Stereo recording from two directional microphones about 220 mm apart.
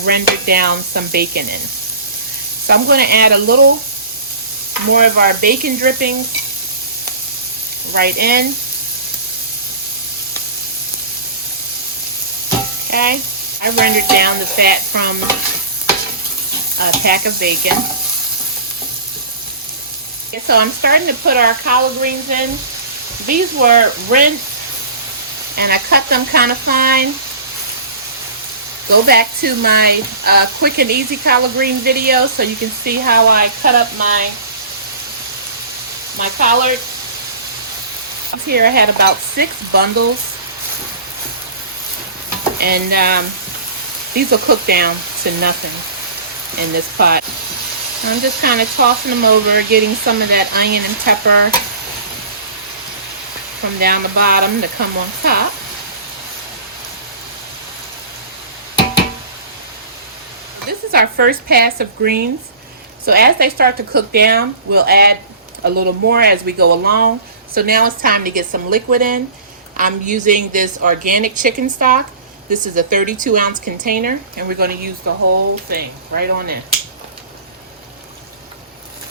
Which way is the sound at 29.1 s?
45° right (ahead or behind).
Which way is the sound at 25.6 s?
45° right (ahead or behind).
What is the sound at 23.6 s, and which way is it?
Speech, 40° right (ahead or behind).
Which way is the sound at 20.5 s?
45° right (ahead or behind).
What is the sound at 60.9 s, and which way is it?
Speech, 45° right (ahead or behind).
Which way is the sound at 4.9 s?
40° right (ahead or behind).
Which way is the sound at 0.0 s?
45° right (ahead or behind).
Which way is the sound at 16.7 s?
45° right (ahead or behind).